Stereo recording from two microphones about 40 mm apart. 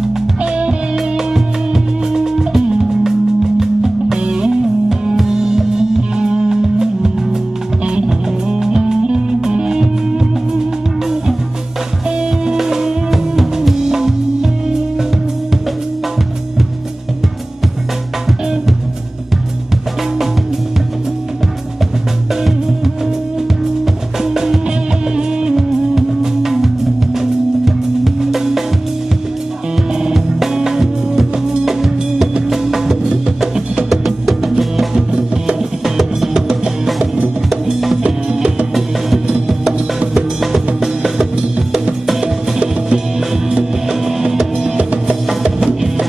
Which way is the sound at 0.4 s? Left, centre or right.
Right.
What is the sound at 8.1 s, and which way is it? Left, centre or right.
Music, centre.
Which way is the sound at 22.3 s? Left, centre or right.
Centre.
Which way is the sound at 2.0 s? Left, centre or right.
Centre.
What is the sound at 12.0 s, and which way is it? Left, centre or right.
Music, right.